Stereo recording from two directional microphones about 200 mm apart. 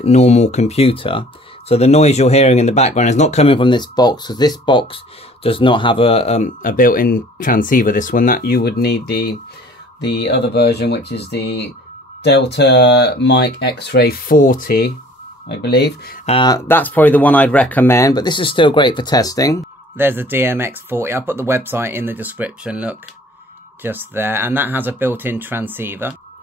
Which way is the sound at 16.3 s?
20° left (ahead or behind).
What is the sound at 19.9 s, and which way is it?
Speech, 10° right (ahead or behind).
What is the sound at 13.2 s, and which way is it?
Speech, 55° left (ahead or behind).